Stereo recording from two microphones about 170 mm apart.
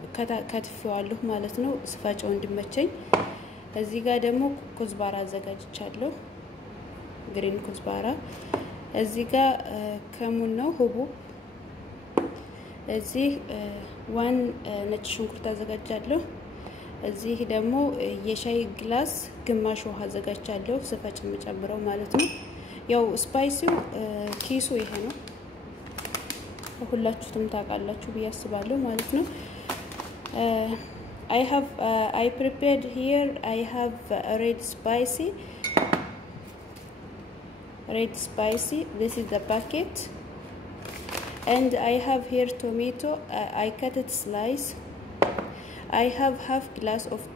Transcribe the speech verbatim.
ከትፈዋለሁ ማለት ነው ስፋጫው እንዲመቸኝ እዚህ ጋር ደግሞ ኩዝባራ አዘጋጅቻለሁ ግሪን ኩዝባራ እዚህ ጋር ከሙን ነው ሁቡ እዚህ ዋን ነጭ ሽንኩርት አዘጋጃለሁ እዚህ ደግሞ የሻይ ግላስ ግማሽ ውሃ አዘጋጅቻለሁ ስፋጭ መጨምረው ማለት ነው ያው ስፓይሲው ኪሱ ይሄ ነው ሁላችሁም ታውቃላችሁ በያስባለሁ ማለት ነው I have uh, I prepared here I have uh, red spicy red spicy this is the packet and I have here tomato uh, I cut it slice I have half glass of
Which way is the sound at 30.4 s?
35° left (ahead or behind).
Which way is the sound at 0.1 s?
40° left (ahead or behind).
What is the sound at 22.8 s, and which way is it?
A woman's voice, 40° left (ahead or behind).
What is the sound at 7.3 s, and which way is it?
A woman's voice, 40° left (ahead or behind).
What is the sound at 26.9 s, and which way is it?
A woman's voice, 35° left (ahead or behind).